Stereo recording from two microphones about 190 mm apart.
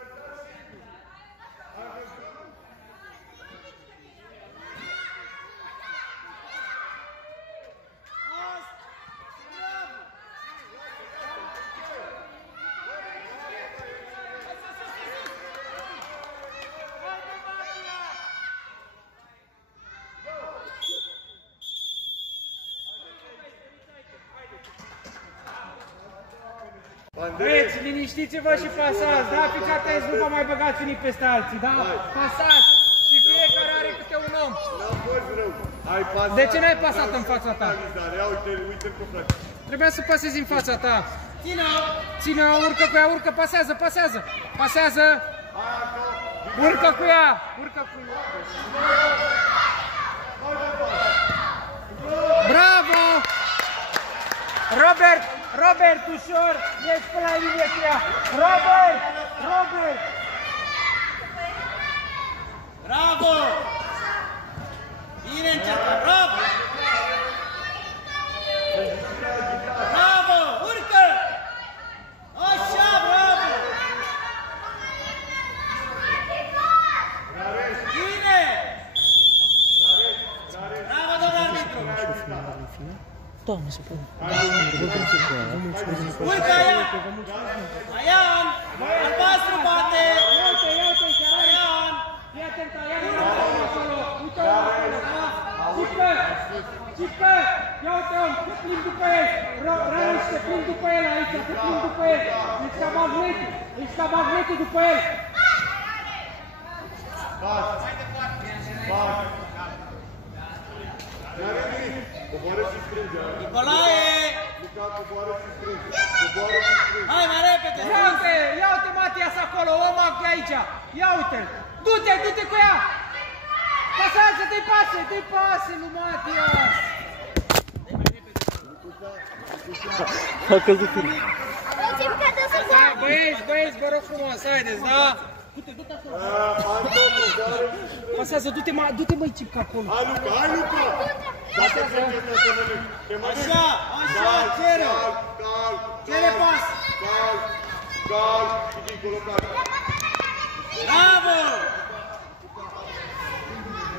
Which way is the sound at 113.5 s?
65° left (ahead or behind).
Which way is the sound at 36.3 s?
60° left (ahead or behind).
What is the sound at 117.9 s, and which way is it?
A man's voice, 60° right (ahead or behind).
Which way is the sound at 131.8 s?
20° left (ahead or behind).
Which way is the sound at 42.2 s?
65° left (ahead or behind).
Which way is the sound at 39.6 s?
55° left (ahead or behind).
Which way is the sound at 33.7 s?
65° left (ahead or behind).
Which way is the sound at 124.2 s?
60° right (ahead or behind).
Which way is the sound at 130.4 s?
10° right (ahead or behind).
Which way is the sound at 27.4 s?
50° left (ahead or behind).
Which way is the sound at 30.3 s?
45° left (ahead or behind).